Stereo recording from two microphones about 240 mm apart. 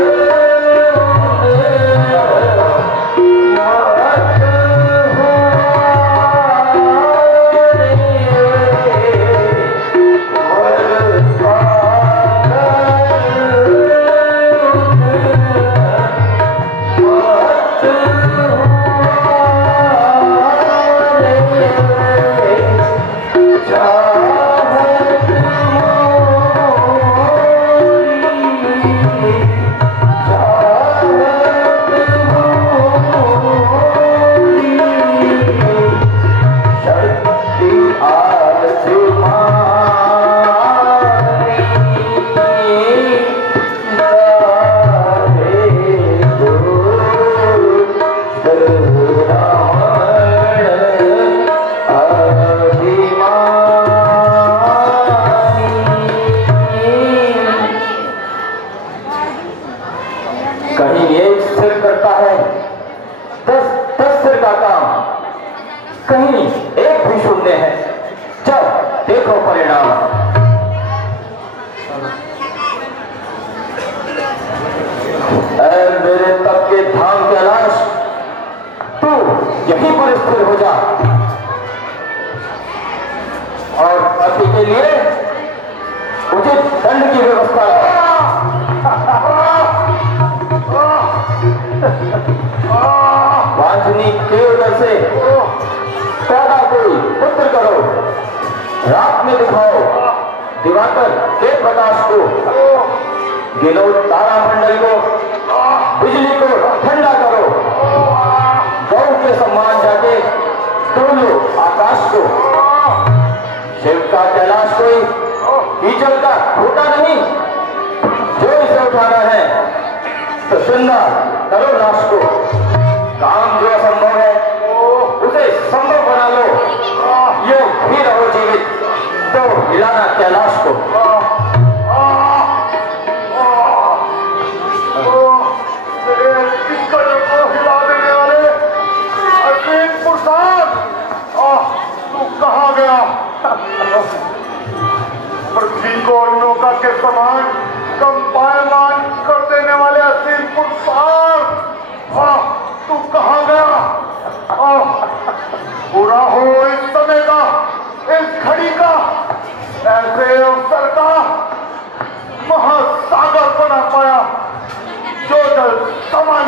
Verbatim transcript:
कहीं एक सिर करता है दस दस सिर का काम, कहीं एक भी शून्य है। चल देखो परिणाम। मेरे तब के धाम के लाश, तू यहीं पर स्थिर हो जा और पति के लिए उचित दंड की व्यवस्था कर। वांछनीय के उधर से पैदा कोई पुत्र करो, रात में दिखाओ दिवाकर के प्रकाश को, गिनो तारामंडल को, बिजली को ठंडा करो, गौ के सम्मान जाके तोलो आकाश को। शिव का कैलाश कोई कीचड़ का खोटा नहीं, जो इसे उठाना है तो सुंदा करो नाश को। काम जो असंभव है उसे संभव बना लो, यो भी रहो जीवित तो हिलाना कैलाश को। पृथ्वी को नौका के समान कंपायमान कर देने वाले असीम पुरस्कार, तू कहाँ गया? पूरा हो इस समय का, इस घड़ी का, ऐसे अवसर का महासागर बना पाया जो जल समान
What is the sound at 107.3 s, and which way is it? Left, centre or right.
Music, centre.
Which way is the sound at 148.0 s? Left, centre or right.
Centre.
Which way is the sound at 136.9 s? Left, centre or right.
Centre.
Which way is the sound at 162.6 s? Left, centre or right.
Centre.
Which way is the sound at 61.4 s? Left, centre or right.
Centre.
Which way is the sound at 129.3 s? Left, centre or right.
Centre.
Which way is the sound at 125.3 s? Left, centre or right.
Centre.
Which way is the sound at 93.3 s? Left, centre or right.
Left.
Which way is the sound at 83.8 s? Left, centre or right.
Centre.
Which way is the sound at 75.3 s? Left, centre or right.
Centre.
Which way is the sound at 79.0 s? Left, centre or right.
Centre.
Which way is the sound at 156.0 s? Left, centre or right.
Centre.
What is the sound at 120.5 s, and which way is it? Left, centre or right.
A man's voice, centre.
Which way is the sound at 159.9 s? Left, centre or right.
Centre.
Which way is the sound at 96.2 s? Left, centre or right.
Centre.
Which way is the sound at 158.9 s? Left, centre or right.
Centre.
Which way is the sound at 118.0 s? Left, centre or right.
Centre.